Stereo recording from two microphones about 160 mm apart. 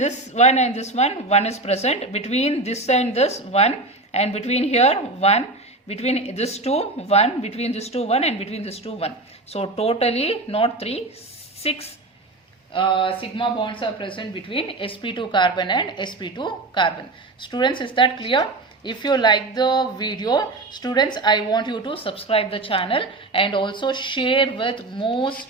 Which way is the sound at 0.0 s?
45° left (ahead or behind).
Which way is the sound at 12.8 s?
30° left (ahead or behind).